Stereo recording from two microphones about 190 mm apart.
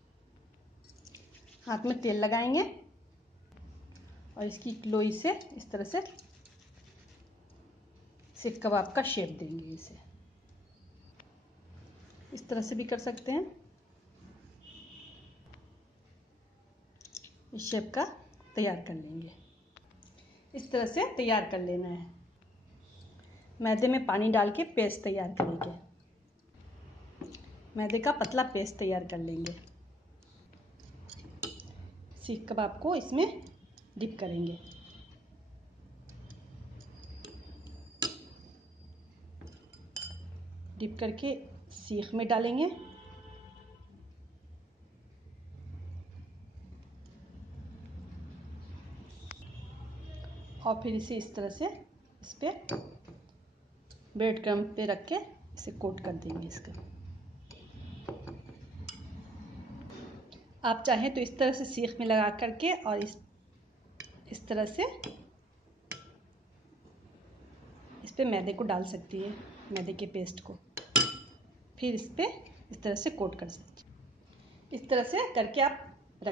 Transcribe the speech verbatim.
हाथ में तेल लगाएंगे और इसकी लोई से इस तरह से सीख कबाब का शेप देंगे। इसे इस तरह से भी कर सकते हैं। इस शेप का तैयार कर लेंगे। इस तरह से तैयार कर लेना है। मैदे में पानी डाल के पेस्ट तैयार करेंगे। मैदे का पतला पेस्ट तैयार कर लेंगे। सीख कबाब को इसमें डिप करेंगे। डिप करके सीख में डालेंगे। और फिर इसे इस तरह से इस पर ब्रेड क्रम्ब पे रख के इसे कोट कर देंगे इसका। आप चाहें तो इस तरह से सीख में लगा करके और इस इस तरह से इस पे मैदे को डाल सकती है, मैदे के पेस्ट को, फिर इस पे इस तरह से कोट कर सकती है। इस तरह से करके आप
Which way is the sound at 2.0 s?
15° left (ahead or behind).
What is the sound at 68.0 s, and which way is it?
A woman's voice, 25° right (ahead or behind).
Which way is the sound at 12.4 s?
15° left (ahead or behind).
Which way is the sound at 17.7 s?
15° left (ahead or behind).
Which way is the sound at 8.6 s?
10° left (ahead or behind).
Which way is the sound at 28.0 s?
15° left (ahead or behind).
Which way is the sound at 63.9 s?
25° right (ahead or behind).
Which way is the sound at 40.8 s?
25° right (ahead or behind).